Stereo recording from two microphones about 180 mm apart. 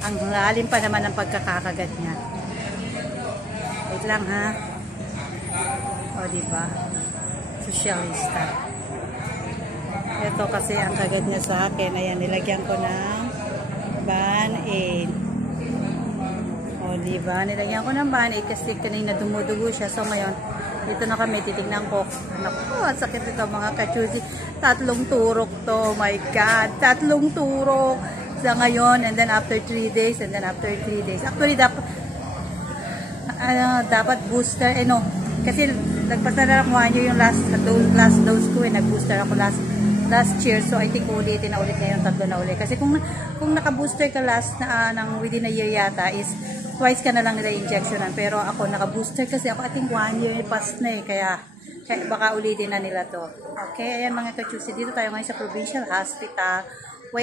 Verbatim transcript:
Ang lalim pa naman ng pagkakakagat niya. Wait lang ha. O diba? Sosyalista. Ito kasi ang kagat niya sa akin. Ayan, nilagyan ko ng Band-Aid. O diba? Nilagyan ko ng Band-Aid kasi kanina dumudugo siya. So ngayon, dito na kami, titignan ko. Naku, ang sakit ito mga kachusi. Tatlong turok to. Oh my God. Tatlong turok. Sa ngayon, and then after three days, and then after three days. Actually, dapat, ano, dapat booster, eh no. Kasi, nagpasa na lang one year yung last dose, last dose ko eh. Nag-booster ako last, last year. So, I think ulitin na ulit ngayon, tatlo na ulit. Kasi kung, kung naka-booster ka last na, uh, ng within a year yata, is twice ka na lang nila injectionan. Pero ako, naka-booster kasi ako, I think one year past na eh. Kaya, kaya baka ulitin na nila to. Okay, ayan mga kachusi. Dito tayo ngayon sa Provincial Hospital.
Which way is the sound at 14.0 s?
50° right (ahead or behind).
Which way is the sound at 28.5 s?
15° right (ahead or behind).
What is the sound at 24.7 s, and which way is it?
A woman's voice, 15° right (ahead or behind).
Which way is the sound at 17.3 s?
20° right (ahead or behind).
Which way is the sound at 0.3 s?
5° right (ahead or behind).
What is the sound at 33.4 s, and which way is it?
A woman's voice, 15° right (ahead or behind).